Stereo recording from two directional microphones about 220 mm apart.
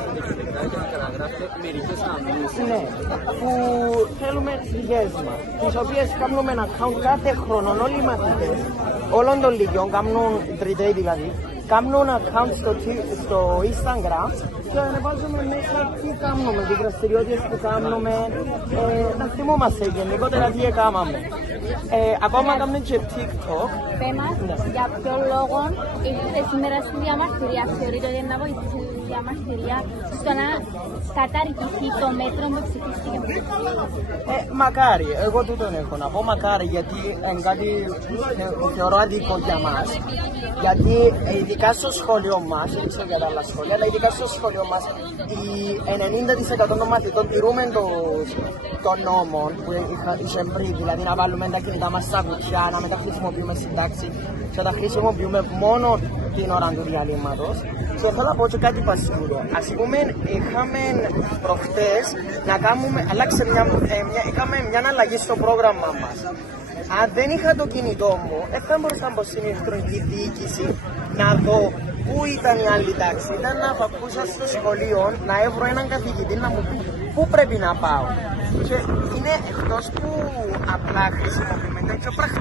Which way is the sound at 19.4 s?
5° right (ahead or behind).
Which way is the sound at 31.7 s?
25° right (ahead or behind).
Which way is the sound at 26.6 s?
25° right (ahead or behind).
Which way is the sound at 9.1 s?
Centre (ahead or behind).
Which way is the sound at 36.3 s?
10° right (ahead or behind).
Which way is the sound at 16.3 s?
Centre (ahead or behind).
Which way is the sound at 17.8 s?
Centre (ahead or behind).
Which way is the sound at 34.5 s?
10° right (ahead or behind).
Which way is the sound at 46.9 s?
15° right (ahead or behind).